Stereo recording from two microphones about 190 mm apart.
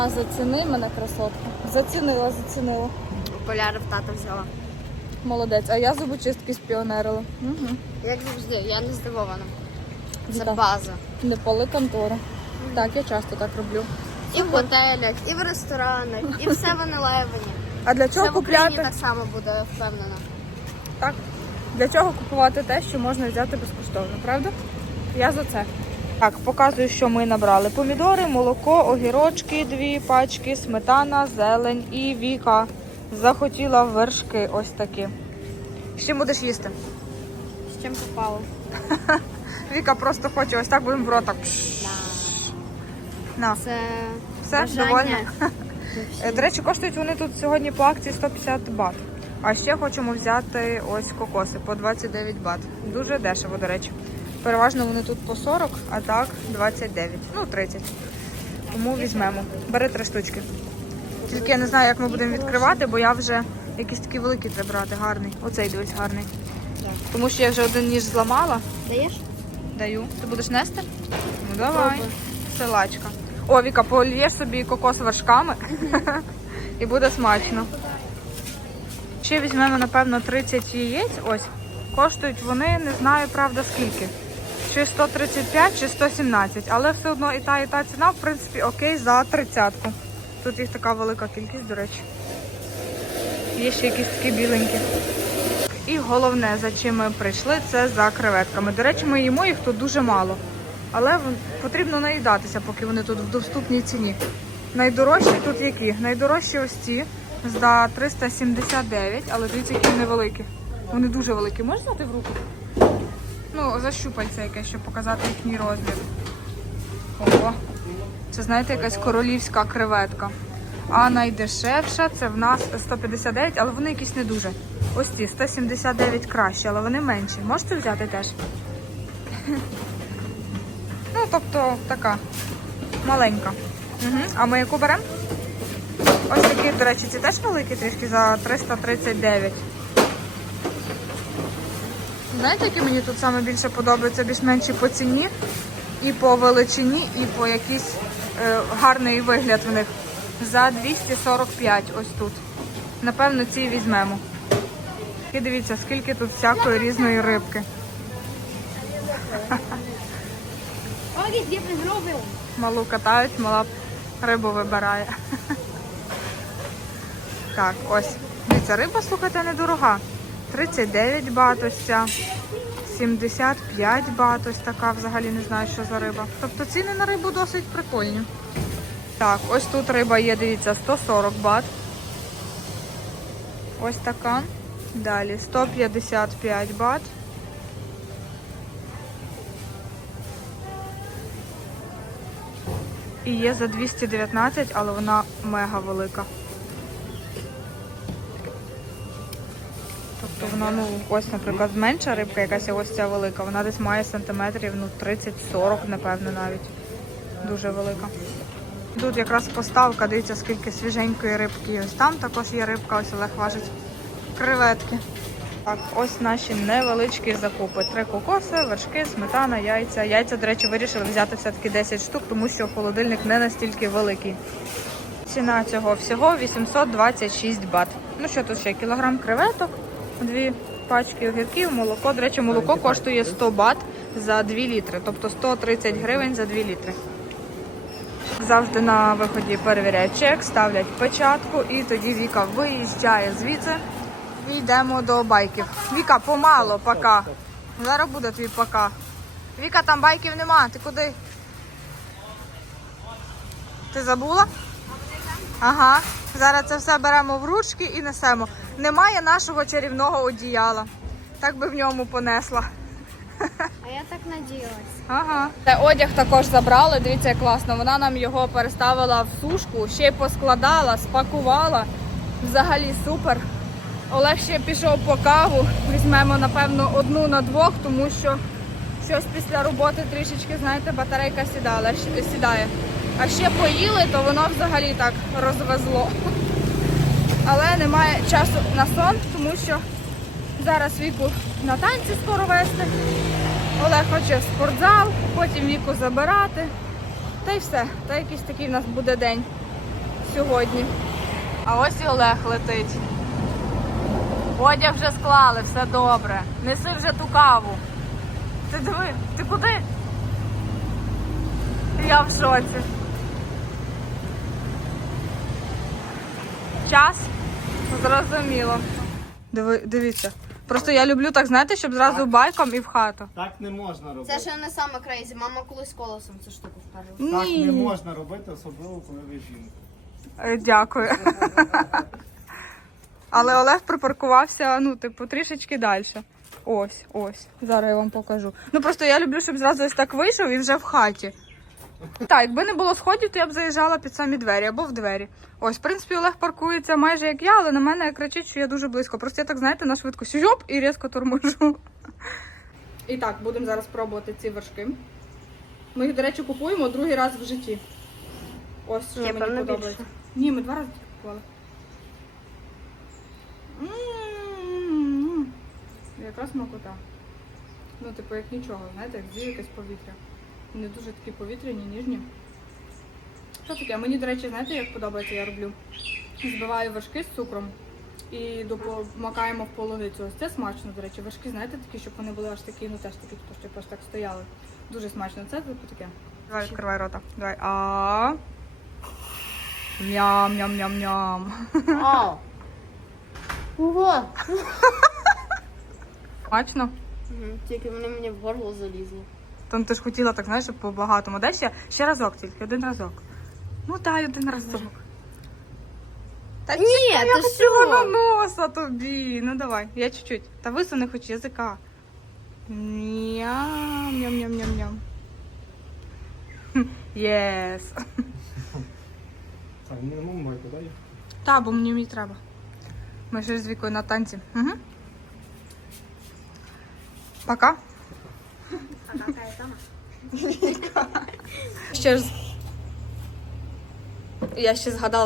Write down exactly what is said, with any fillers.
Заціни мене, красотка. Зацінила, зацінила. Окуляри в тата взяла. Молодець. А я зубочистки спіонерила. Угу. Як завжди, я не здивована. Це так. База. Не поли контора. Mm. Так, я часто так роблю. І Супер. В готелях, і в ресторанах, і в севен елевені. А для чого Це купляти? В Україні так само буде, впевнена. Так. Для чого купувати те, що можна взяти безкоштовно, правда? Я за це. Так, показую, що ми набрали. Помідори, молоко, огірочки, дві пачки, сметана, зелень і Віка захотіла вершки ось такі. З чим будеш їсти? З чим попало. Віка просто хоче, ось так будемо в ротах. На. Це все, довольно. До речі, коштують вони тут сьогодні по акції сто п'ятдесят бат. А ще хочемо взяти ось кокоси по двадцять дев'ять бат. Дуже дешево, до речі. Переважно вони тут по сорок, а так двадцять дев'ять. Ну, тридцять. Тому візьмемо. Бери три штучки. Тільки я не знаю, як ми будемо відкривати, бо я вже якийсь такий великий треба брати, гарний. Оцей, дивись, гарний. Тому що я вже один ніж зламала. Даєш? Даю. Ти будеш нести? Ну, давай. Силачка. О, Віка, полієш собі кокос вершками і буде смачно. Ще візьмемо, напевно, тридцять яєць. Ось. Коштують вони, не знаю, правда, скільки. Чи сто тридцять п'ять, чи сто сімнадцять. Але все одно і та, і та ціна, в принципі, окей, за тридцятку. Тут їх така велика кількість, до речі. Є ще якісь такі біленькі. І головне, за чим ми прийшли, це за креветками. До речі, ми їмо їх тут дуже мало. Але потрібно наїдатися, поки вони тут в доступній ціні. Найдорожчі тут які? Найдорожчі ось ці за триста сімдесят дев'ять, але дивіться, які невеликі. Вони дуже великі. Можеш взяти в руку? Ну, защупальце якесь, щоб показати їхній розмір. Ого. Це, знаєте, якась королівська креветка. А найдешевша це в нас сто п'ятдесят дев'ять, але вони якісь не дуже. Ось ці сто сімдесят дев'ять краще, але вони менші. Можете взяти теж? Ну, тобто, така маленька. Угу. А ми яку беремо? Ось такі, до речі, ці теж великі трішки за триста тридцять дев'ять. Знаєте, які мені тут саме більше подобаються? Більш-менші по ціні, і по величині, і по якийсь е, гарний вигляд в них. За двісті сорок п'ять ось тут. Напевно, ці візьмемо. І дивіться, скільки тут всякої різної рибки. Малу катають, мала рибу вибирає. Так, ось. Дивіться, риба, слухайте, недорога. тридцять дев'ять бат ось ця. сімдесят п'ять бат ось така, взагалі не знаю, що за риба. Тобто ціни на рибу досить прикольні. Так, ось тут риба є, дивіться, сто сорок бат. Ось така. Далі сто п'ятдесят п'ять бат. І є за двісті дев'ятнадцять, але вона мега велика. Тобто вона, ну, ось, наприклад, менша рибка, якась ось ця велика. Вона десь має сантиметрів, ну, тридцять сорок, напевно, навіть. Дуже велика. Тут якраз поставка, дивіться, скільки свіженької рибки. Ось там також є рибка, ось Олег важить креветки. Так, ось наші невеличкі закупи. Три кокоси, вершки, сметана, яйця. Яйця, до речі, вирішили взяти все-таки десять штук, тому що холодильник не настільки великий. Ціна цього всього вісімсот двадцять шість бат. Ну що тут ще? Кілограм креветок, дві пачки огірків, молоко. До речі, молоко коштує сто бат за дві літри, тобто сто тридцять гривень за дві літри. Завжди на виході перевіряють чек, ставлять печатку і тоді Віка виїжджає звідси і йдемо до байків. Віка, помало, пока. Зараз буде твій пока. Віка, там байків нема, ти куди? Ти забула? Ага, зараз це все беремо в ручки і несемо. Немає нашого чарівного одіяла. Так би в ньому понесла. А я так надіялась. Ага. Одяг також забрали, дивіться, як класно. Вона нам його переставила в сушку, ще й поскладала, спакувала. Взагалі супер. Олег ще пішов по каву. Візьмемо, напевно, одну на двох, тому що щось після роботи трішечки, знаєте, батарейка сідала, сідає. А ще поїли, то воно взагалі так розвезло. Але немає часу на сон, тому що зараз Віку на танці скоро вести. Олег хоче в спортзал, потім Віку забирати. Та й все. Та якийсь такий в нас буде день сьогодні. А ось і Олег летить. Одяг вже склали, все добре. Неси вже ту каву. Ти диви, ти куди? Я в шоці. Час? Зрозуміло. Диви, дивіться. Просто я люблю так, знаєте, щоб зразу так. байком і в хату. Так не можна робити. Це ще не саме крейзі. Мама колись колесом цю штуку вперла. Так не можна робити, особливо коли ви жінка. Дякую. Але Олег припаркувався, ну, типу, трішечки далі. Ось, ось. Зараз я вам покажу. Ну, просто я люблю, щоб зразу ось так вийшов і вже в хаті. Так, якби не було сходів, то я б заїжджала під самі двері або в двері. Ось, в принципі, Олег паркується майже як я, але на мене кричить, що я дуже близько. Просто я так, знаєте, на швидкості жоп і різко торможу. І так, будемо зараз пробувати ці вершки. Ми їх, до речі, купуємо другий раз в житті. Ось, що мені подобається. Ні, ми два рази тільки купували. М-м-м. Якраз смакота. Ну, типу, як нічого, знаєте, як з'їв якесь повітря. Вони дуже такі повітряні, ніжні. Що таке? Мені, до речі, знаєте, як подобається, я роблю? Збиваю вершки з цукром і макаємо в полуницю. Ось це смачно, до речі. Вершки, знаєте, такі, щоб вони були аж такі, ну теж такі, щоб аж так стояли. Дуже смачно. Це таке. Давай, відкривай рота. Давай. А. Ням-ням-ням-ням. А. Ого. Смачно? Тільки вони мені в горло залізли. Там ти ж хотіла, так, знаєш, по-багатому. Дай ще, ще разок тільки, один разок. Ну дай один разок. Та ні, чекай, я хотіла на носа тобі. Ну давай, я чуть-чуть. Та висуни хоч язика. Ням-ням-ням-ням-ням. Єс. Так, мені на маму майку дай? Так, бо мені мені треба. Ми ще з Вікою на танці. Угу. Пока. А какая там? Ще ж... Я ще згадала.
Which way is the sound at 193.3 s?
10° left (ahead or behind).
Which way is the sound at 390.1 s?
5° left (ahead or behind).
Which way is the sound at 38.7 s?
15° left (ahead or behind).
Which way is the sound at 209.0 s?
5° left (ahead or behind).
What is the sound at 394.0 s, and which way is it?
Speech, 15° left (ahead or behind).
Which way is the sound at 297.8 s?
5° right (ahead or behind).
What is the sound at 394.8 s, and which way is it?
Laughter, 15° left (ahead or behind).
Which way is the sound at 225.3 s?
Centre (ahead or behind).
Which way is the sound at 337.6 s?
15° right (ahead or behind).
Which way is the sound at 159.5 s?
10° left (ahead or behind).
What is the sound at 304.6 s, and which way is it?
Speech, 10° left (ahead or behind).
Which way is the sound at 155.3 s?
10° left (ahead or behind).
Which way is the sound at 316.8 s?
10° left (ahead or behind).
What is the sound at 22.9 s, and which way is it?
Speech, 10° right (ahead or behind).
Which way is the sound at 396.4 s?
10° left (ahead or behind).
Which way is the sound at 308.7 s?
10° left (ahead or behind).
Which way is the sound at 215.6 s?
5° left (ahead or behind).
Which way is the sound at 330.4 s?
10° left (ahead or behind).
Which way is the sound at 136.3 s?
10° left (ahead or behind).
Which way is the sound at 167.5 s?
15° left (ahead or behind).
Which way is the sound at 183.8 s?
10° left (ahead or behind).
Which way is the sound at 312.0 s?
10° left (ahead or behind).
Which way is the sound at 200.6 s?
5° left (ahead or behind).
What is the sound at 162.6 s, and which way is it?
Speech, 10° left (ahead or behind).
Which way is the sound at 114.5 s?
5° left (ahead or behind).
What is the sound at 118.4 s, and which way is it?
A woman's voice, 5° left (ahead or behind).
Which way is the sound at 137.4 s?
10° left (ahead or behind).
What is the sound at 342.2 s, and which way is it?
Speech, 10° left (ahead or behind).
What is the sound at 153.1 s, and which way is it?
Speech, 10° left (ahead or behind).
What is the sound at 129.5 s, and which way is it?
Speech, 5° left (ahead or behind).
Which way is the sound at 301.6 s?
5° left (ahead or behind).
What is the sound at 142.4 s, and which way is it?
Speech, 20° left (ahead or behind).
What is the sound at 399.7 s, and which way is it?
Speech, 10° left (ahead or behind).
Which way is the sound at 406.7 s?
5° left (ahead or behind).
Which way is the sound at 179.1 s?
Centre (ahead or behind).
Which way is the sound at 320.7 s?
Centre (ahead or behind).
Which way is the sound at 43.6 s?
Centre (ahead or behind).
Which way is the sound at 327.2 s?
Centre (ahead or behind).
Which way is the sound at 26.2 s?
5° left (ahead or behind).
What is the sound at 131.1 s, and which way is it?
A woman's voice, 5° left (ahead or behind).